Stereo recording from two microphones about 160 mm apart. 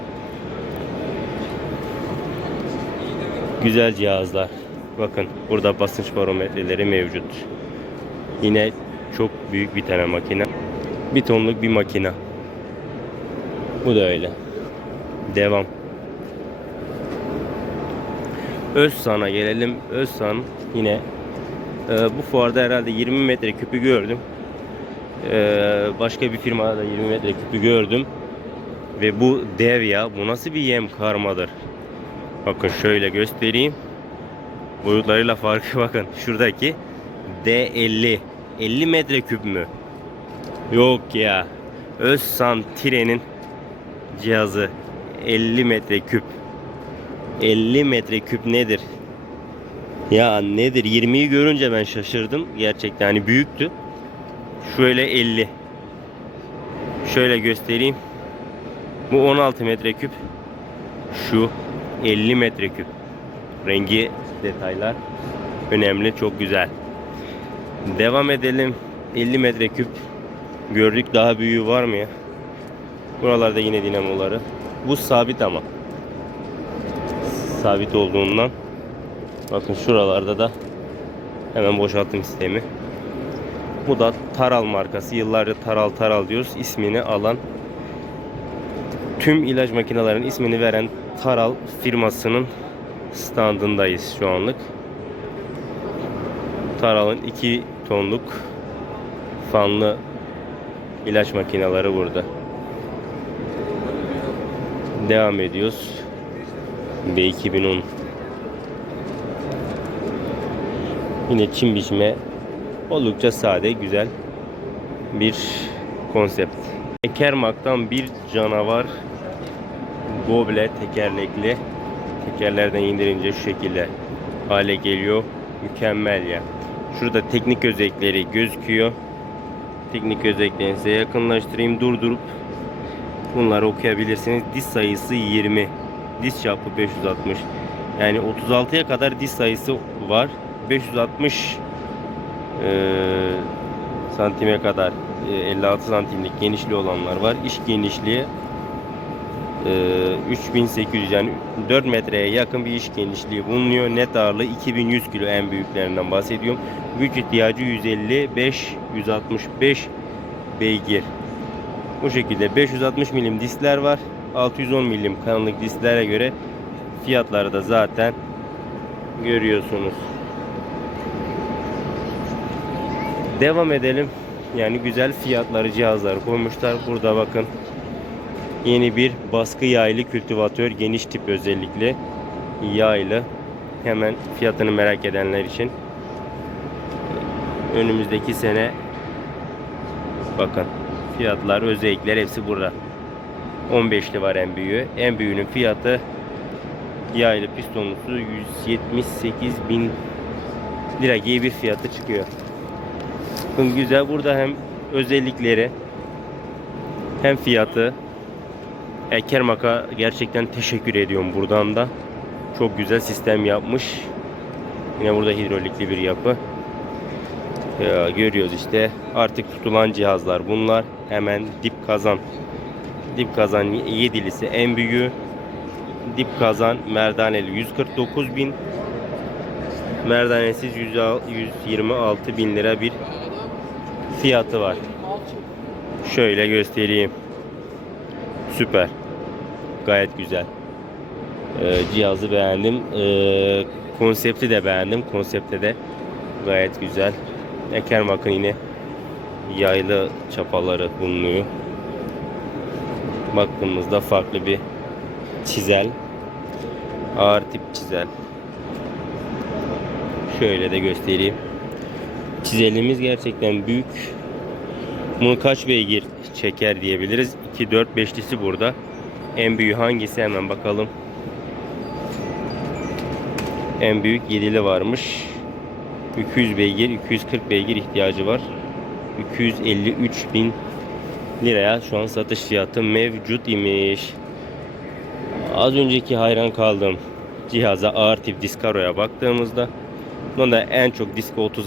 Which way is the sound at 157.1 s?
10° right (ahead or behind).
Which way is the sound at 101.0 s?
10° right (ahead or behind).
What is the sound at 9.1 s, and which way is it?
Speech, 10° right (ahead or behind).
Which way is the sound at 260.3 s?
10° right (ahead or behind).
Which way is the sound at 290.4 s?
30° right (ahead or behind).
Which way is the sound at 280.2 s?
25° right (ahead or behind).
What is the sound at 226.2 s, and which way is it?
Speech, 5° right (ahead or behind).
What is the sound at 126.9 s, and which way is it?
Speech, 20° right (ahead or behind).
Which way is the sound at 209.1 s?
10° right (ahead or behind).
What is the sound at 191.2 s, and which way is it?
Speech, centre (ahead or behind).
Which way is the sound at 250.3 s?
30° right (ahead or behind).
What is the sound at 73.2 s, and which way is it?
A man's voice, 15° right (ahead or behind).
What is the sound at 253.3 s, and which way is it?
Speech, 30° right (ahead or behind).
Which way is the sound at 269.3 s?
10° right (ahead or behind).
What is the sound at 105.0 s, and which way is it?
Speech, 25° right (ahead or behind).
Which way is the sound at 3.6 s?
30° right (ahead or behind).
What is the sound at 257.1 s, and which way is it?
Speech, 25° right (ahead or behind).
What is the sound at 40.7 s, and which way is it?
A man's voice, 40° right (ahead or behind).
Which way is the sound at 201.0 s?
10° right (ahead or behind).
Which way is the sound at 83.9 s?
15° right (ahead or behind).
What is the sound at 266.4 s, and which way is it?
Speech, 20° right (ahead or behind).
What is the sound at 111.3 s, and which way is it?
Speech, 45° right (ahead or behind).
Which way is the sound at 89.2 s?
10° right (ahead or behind).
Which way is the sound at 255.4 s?
50° right (ahead or behind).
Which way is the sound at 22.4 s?
15° right (ahead or behind).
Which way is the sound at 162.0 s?
10° right (ahead or behind).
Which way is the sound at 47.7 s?
25° right (ahead or behind).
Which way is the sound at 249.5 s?
15° right (ahead or behind).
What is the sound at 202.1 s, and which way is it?
Speech, 20° right (ahead or behind).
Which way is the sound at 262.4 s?
55° right (ahead or behind).